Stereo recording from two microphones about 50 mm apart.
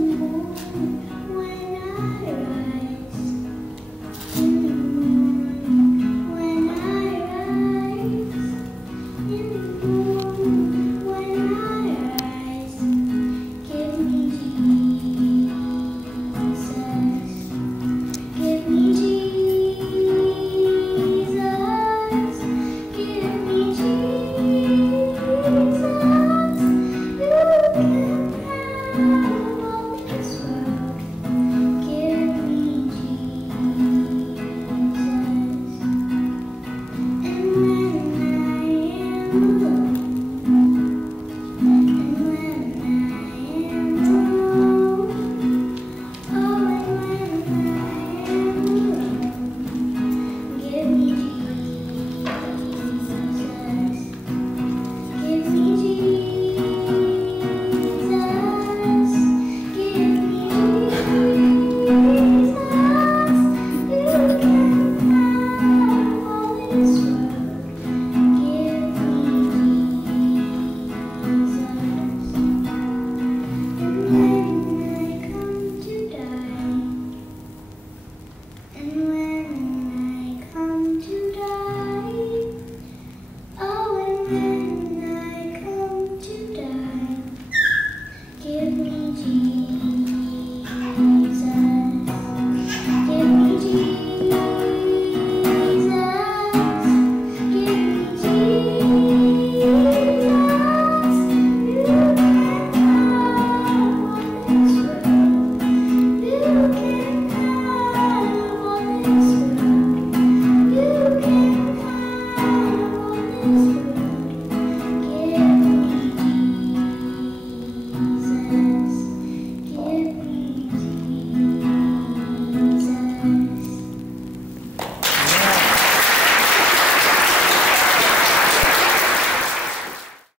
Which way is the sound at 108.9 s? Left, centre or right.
Centre.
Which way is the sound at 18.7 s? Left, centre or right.
Centre.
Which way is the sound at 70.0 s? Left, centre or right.
Centre.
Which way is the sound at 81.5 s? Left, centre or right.
Centre.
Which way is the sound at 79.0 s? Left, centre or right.
Centre.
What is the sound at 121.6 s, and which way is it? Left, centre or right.
Music, centre.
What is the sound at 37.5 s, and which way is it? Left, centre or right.
Music, centre.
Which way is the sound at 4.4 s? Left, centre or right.
Centre.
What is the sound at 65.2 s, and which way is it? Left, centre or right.
Music, centre.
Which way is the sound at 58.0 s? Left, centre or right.
Centre.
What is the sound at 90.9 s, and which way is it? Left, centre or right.
Music, centre.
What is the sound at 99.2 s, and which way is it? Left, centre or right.
Music, centre.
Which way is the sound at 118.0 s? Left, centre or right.
Centre.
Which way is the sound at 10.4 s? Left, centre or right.
Centre.